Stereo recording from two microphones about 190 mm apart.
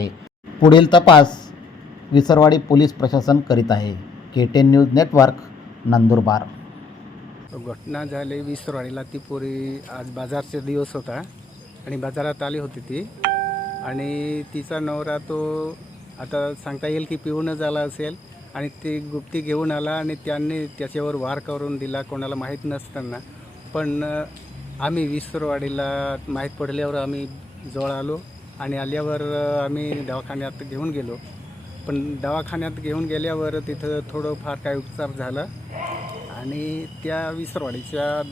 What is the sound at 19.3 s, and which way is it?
Speech, 10° left (ahead or behind).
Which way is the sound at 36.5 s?
10° left (ahead or behind).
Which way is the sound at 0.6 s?
25° left (ahead or behind).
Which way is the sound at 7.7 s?
5° left (ahead or behind).